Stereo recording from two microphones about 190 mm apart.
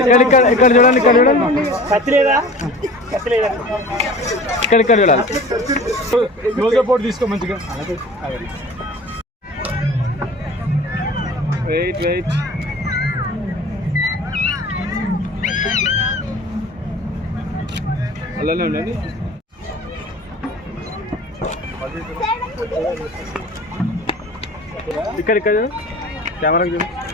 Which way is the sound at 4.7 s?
35° left (ahead or behind).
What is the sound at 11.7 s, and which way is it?
Speech, 55° right (ahead or behind).